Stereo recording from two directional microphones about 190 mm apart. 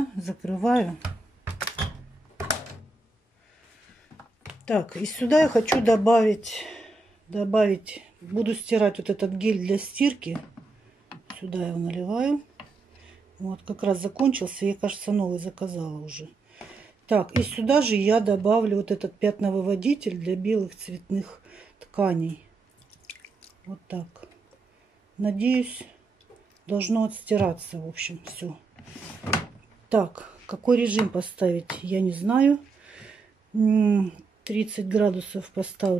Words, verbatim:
закрываю. Так, и сюда я хочу добавить, добавить, буду стирать вот этот гель для стирки. Сюда я его наливаю. Вот, как раз закончился, я, кажется, новый заказала уже. Так, и сюда же я добавлю вот этот пятновыводитель для белых цветных тканей. Вот так. Надеюсь, должно отстираться, в общем, все. Так, какой режим поставить, я не знаю. тридцать градусов поставлю.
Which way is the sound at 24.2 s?
10° right (ahead or behind).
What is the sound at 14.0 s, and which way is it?
Speech, 5° right (ahead or behind).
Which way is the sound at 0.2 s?
Centre (ahead or behind).